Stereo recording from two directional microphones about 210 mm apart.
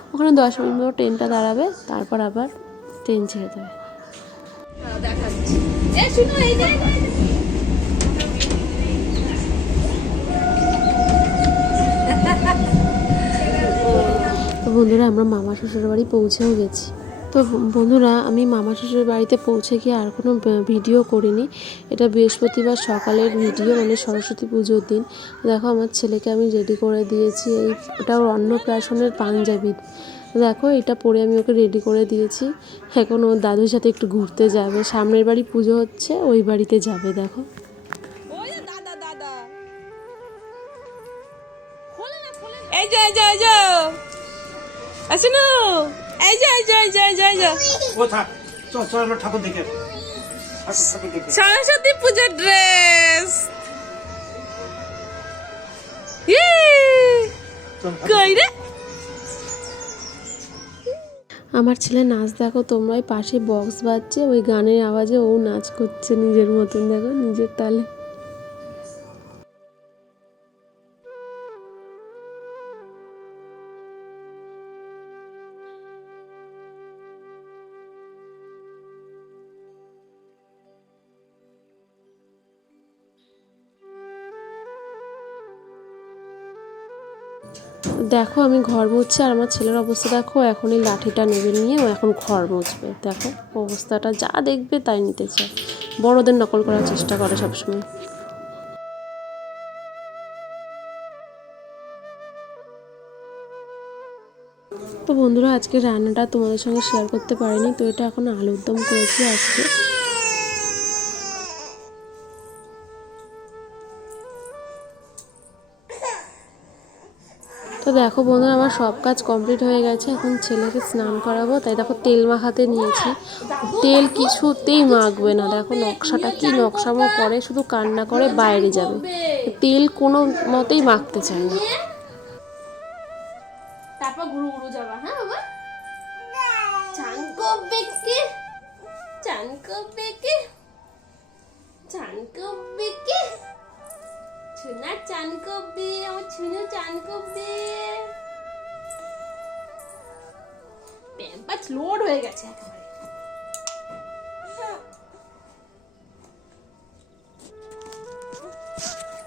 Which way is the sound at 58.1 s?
5° right (ahead or behind).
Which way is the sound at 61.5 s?
30° left (ahead or behind).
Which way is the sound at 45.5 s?
10° right (ahead or behind).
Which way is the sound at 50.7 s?
15° right (ahead or behind).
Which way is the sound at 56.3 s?
Centre (ahead or behind).